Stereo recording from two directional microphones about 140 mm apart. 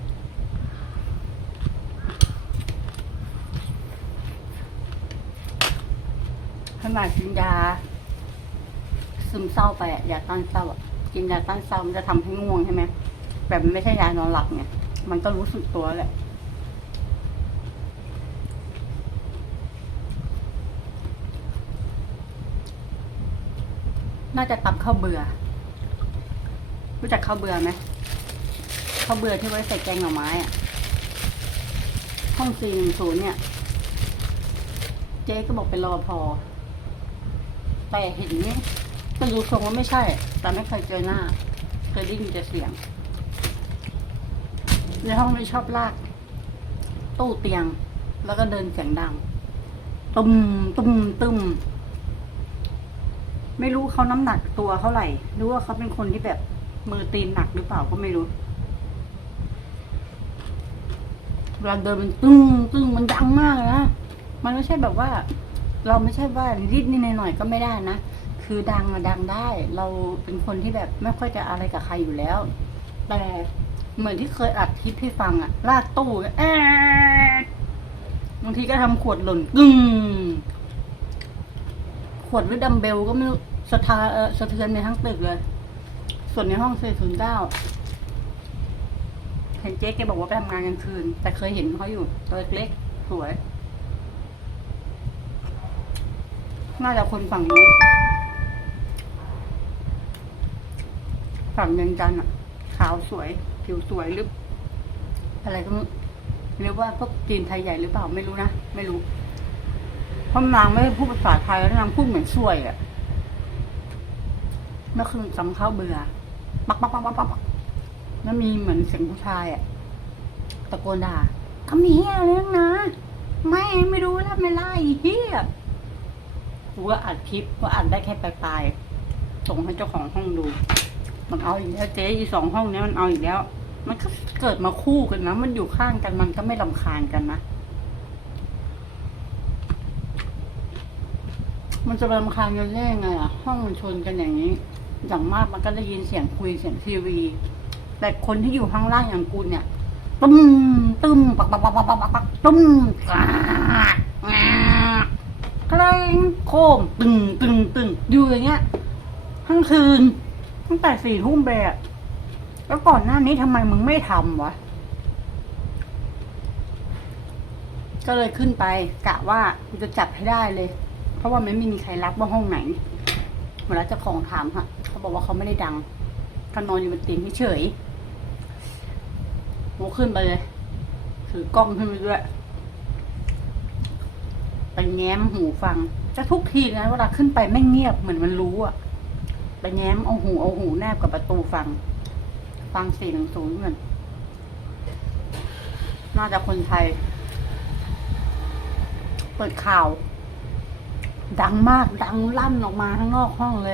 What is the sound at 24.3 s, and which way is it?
Speech, 30° right (ahead or behind).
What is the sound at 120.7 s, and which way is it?
Speech, 20° right (ahead or behind).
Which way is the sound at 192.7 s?
25° right (ahead or behind).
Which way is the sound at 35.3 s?
25° right (ahead or behind).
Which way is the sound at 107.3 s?
25° right (ahead or behind).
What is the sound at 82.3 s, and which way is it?
A woman's voice, 25° right (ahead or behind).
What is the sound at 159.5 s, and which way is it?
A woman's voice, 30° right (ahead or behind).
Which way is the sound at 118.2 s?
25° right (ahead or behind).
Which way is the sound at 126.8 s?
30° right (ahead or behind).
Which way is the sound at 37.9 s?
25° right (ahead or behind).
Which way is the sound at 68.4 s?
20° right (ahead or behind).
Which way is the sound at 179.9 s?
30° right (ahead or behind).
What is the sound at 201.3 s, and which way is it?
A woman's voice, 20° right (ahead or behind).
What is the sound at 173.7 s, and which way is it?
A woman's voice, 25° right (ahead or behind).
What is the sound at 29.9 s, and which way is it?
Speech, 25° right (ahead or behind).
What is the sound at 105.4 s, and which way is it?
Speech, 25° right (ahead or behind).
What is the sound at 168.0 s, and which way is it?
A woman's voice, 25° right (ahead or behind).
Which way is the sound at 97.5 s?
Centre (ahead or behind).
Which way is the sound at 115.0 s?
25° right (ahead or behind).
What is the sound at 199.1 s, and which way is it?
Speech, 20° right (ahead or behind).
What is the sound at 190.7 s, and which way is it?
A woman's voice, 20° right (ahead or behind).